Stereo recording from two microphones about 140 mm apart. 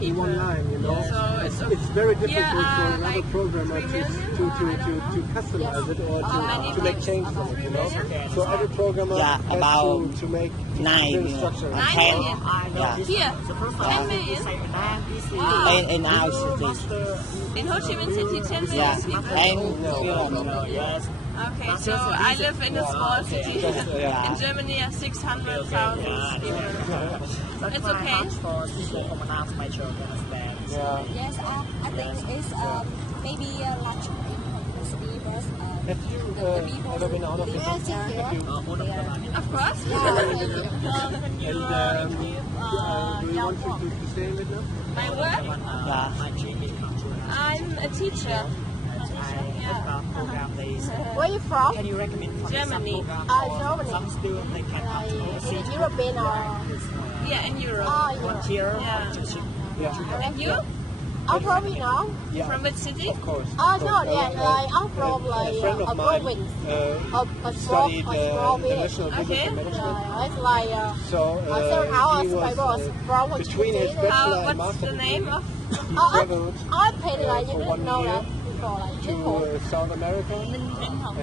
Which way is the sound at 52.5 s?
55° left (ahead or behind).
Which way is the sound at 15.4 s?
50° left (ahead or behind).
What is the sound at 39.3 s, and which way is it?
Speech, 55° left (ahead or behind).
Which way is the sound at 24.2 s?
50° left (ahead or behind).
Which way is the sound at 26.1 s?
50° left (ahead or behind).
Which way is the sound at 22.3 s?
55° left (ahead or behind).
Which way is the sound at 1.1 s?
55° left (ahead or behind).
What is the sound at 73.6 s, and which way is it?
Speech, 55° left (ahead or behind).